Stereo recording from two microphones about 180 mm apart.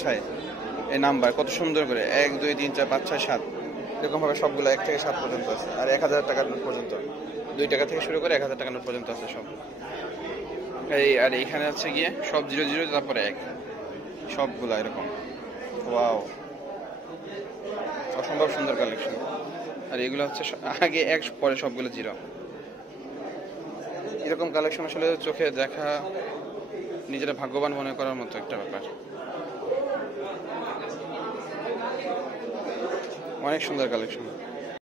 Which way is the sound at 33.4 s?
10° left (ahead or behind).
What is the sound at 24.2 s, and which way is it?
Speech, 15° left (ahead or behind).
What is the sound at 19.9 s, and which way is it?
Speech, 5° left (ahead or behind).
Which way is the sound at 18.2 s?
15° left (ahead or behind).